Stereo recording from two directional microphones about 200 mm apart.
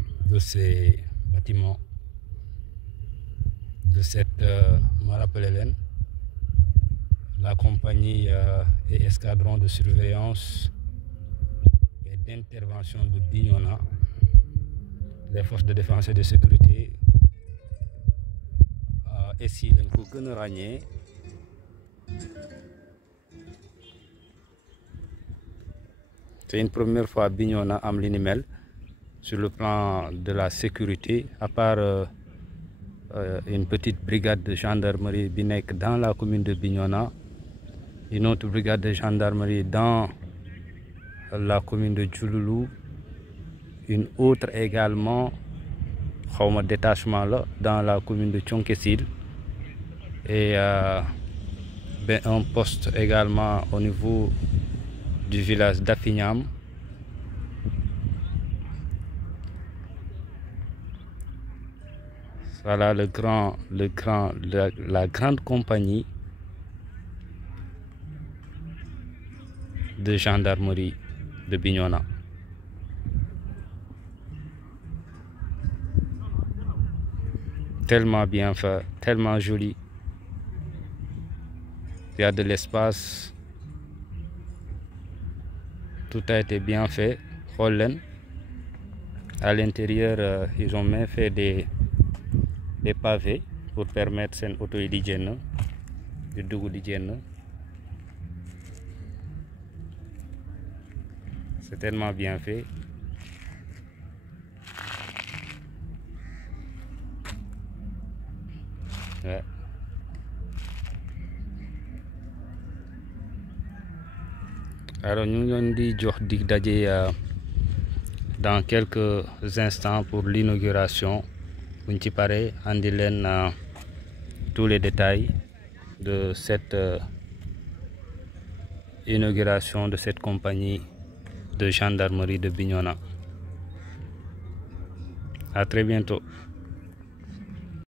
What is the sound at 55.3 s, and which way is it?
Speech, 5° left (ahead or behind).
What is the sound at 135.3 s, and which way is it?
Speech, 5° right (ahead or behind).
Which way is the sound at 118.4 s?
5° left (ahead or behind).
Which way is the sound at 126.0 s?
25° right (ahead or behind).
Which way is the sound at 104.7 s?
10° left (ahead or behind).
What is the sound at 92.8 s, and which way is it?
Speech, 10° right (ahead or behind).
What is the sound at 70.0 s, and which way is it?
Speech, 5° right (ahead or behind).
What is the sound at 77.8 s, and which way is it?
Speech, 5° right (ahead or behind).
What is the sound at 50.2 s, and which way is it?
Speech, 5° right (ahead or behind).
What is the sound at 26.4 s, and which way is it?
Speech, 5° right (ahead or behind).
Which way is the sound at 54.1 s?
35° left (ahead or behind).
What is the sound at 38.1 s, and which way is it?
Speech, 5° right (ahead or behind).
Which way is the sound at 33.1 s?
10° right (ahead or behind).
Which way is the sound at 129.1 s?
20° right (ahead or behind).